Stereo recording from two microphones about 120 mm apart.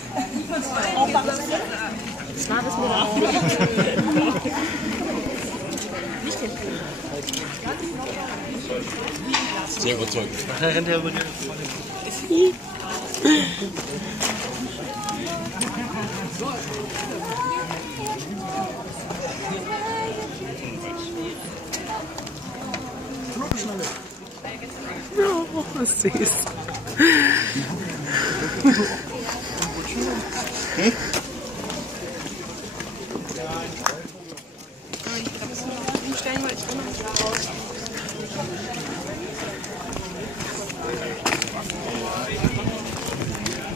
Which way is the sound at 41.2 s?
5° right (ahead or behind).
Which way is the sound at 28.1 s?
35° right (ahead or behind).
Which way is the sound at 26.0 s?
25° right (ahead or behind).